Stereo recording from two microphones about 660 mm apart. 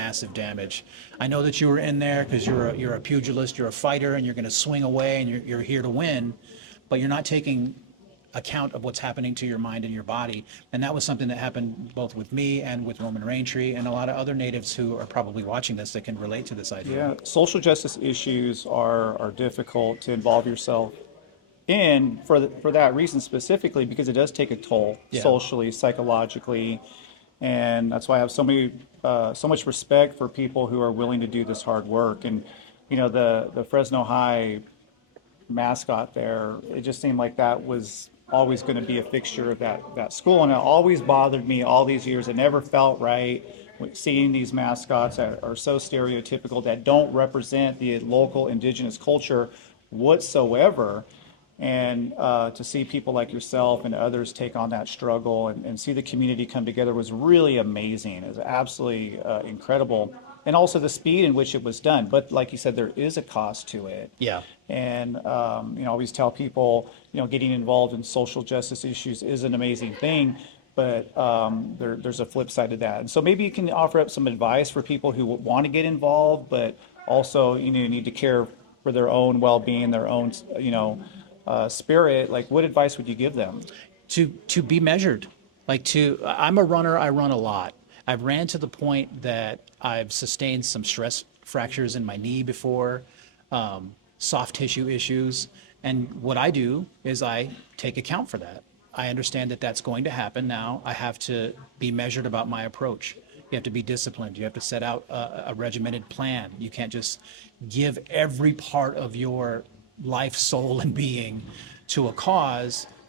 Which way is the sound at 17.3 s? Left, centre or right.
Left.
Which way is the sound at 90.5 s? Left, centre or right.
Right.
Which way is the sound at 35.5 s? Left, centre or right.
Left.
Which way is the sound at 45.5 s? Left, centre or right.
Left.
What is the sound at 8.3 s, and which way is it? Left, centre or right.
Speech, right.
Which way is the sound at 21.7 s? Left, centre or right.
Left.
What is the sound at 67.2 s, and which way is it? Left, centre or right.
Speech, left.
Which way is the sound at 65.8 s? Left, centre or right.
Left.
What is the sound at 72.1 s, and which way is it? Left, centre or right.
Speech, left.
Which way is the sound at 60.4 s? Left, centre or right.
Left.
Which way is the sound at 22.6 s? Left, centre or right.
Left.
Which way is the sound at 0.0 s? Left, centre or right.
Right.